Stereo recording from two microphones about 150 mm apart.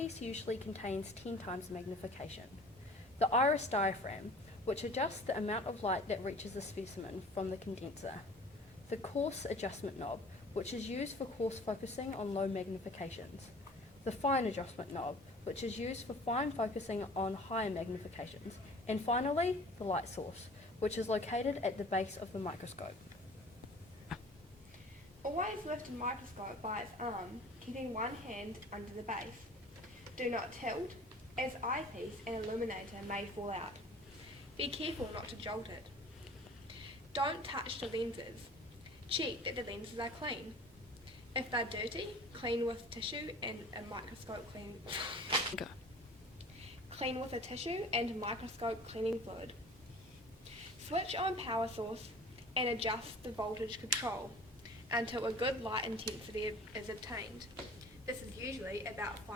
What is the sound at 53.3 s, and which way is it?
A woman's voice, 20° right (ahead or behind).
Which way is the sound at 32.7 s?
50° right (ahead or behind).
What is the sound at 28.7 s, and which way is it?
A woman's voice, 55° right (ahead or behind).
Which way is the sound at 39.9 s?
30° right (ahead or behind).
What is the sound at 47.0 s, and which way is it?
A woman's voice, 40° right (ahead or behind).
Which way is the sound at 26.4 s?
50° right (ahead or behind).